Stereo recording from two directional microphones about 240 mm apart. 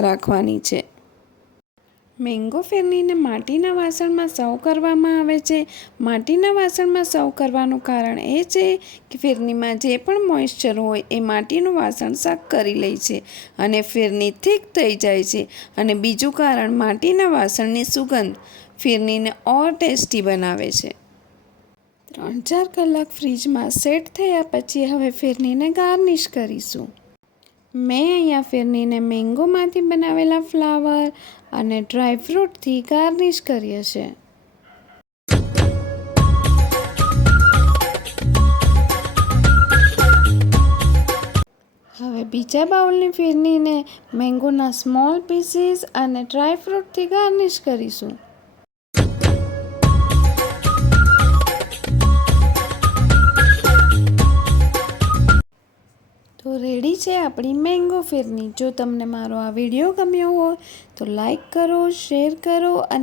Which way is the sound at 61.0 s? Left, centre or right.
Left.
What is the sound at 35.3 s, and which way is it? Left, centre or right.
Music, centre.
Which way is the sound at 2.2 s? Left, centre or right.
Left.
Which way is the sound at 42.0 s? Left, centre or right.
Left.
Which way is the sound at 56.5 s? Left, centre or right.
Left.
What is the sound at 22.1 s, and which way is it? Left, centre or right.
Speech, left.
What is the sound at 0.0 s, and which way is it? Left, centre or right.
Speech, left.